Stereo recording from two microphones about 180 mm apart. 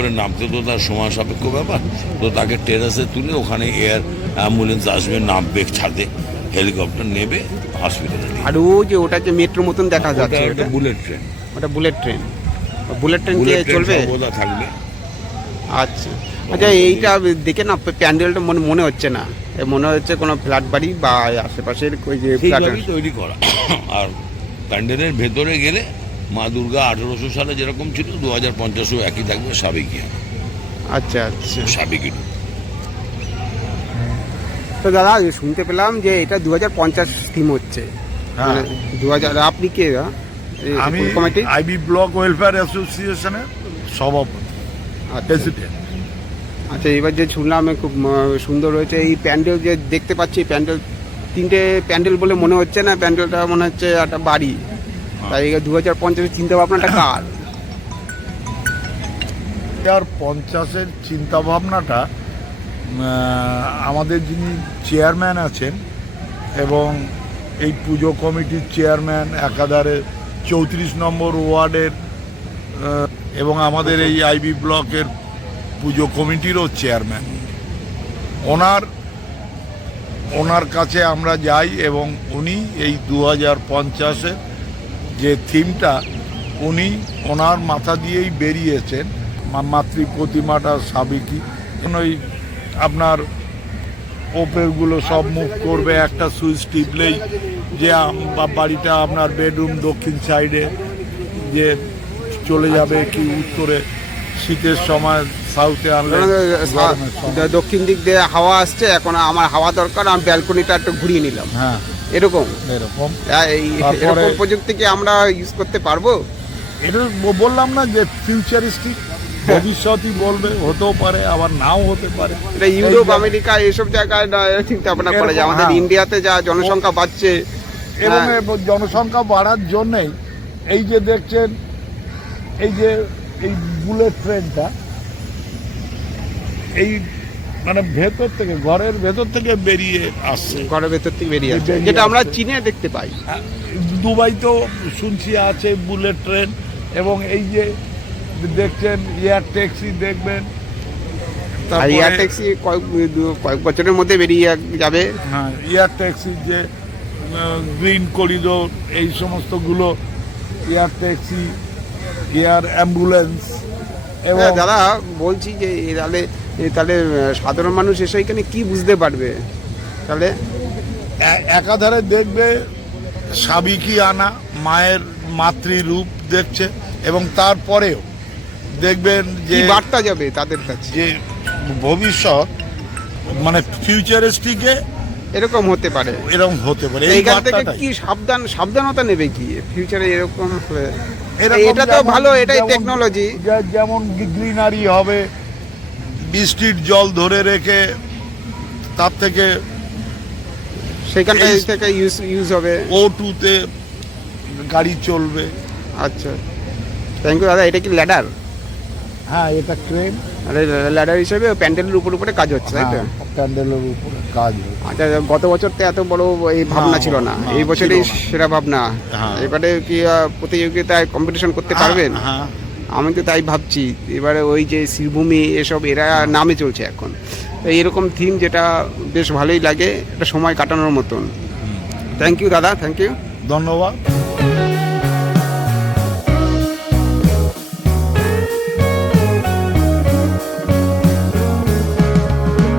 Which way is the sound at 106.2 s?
Centre (ahead or behind).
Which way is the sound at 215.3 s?
20° left (ahead or behind).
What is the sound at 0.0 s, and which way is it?
A man's voice, 45° left (ahead or behind).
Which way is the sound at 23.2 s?
55° left (ahead or behind).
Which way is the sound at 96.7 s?
30° left (ahead or behind).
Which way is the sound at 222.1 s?
25° left (ahead or behind).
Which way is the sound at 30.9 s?
5° right (ahead or behind).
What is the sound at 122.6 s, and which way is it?
Speech, centre (ahead or behind).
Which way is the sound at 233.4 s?
25° left (ahead or behind).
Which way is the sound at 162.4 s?
25° left (ahead or behind).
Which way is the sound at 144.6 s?
65° left (ahead or behind).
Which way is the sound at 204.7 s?
25° left (ahead or behind).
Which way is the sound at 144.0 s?
50° left (ahead or behind).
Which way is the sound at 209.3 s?
25° left (ahead or behind).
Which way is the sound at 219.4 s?
Centre (ahead or behind).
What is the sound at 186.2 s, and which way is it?
A man's voice, 25° left (ahead or behind).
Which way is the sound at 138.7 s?
30° left (ahead or behind).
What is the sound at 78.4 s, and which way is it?
A man's voice, 20° left (ahead or behind).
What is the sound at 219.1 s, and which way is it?
Speech, 30° left (ahead or behind).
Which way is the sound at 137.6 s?
45° left (ahead or behind).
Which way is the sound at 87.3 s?
20° left (ahead or behind).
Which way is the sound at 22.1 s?
15° right (ahead or behind).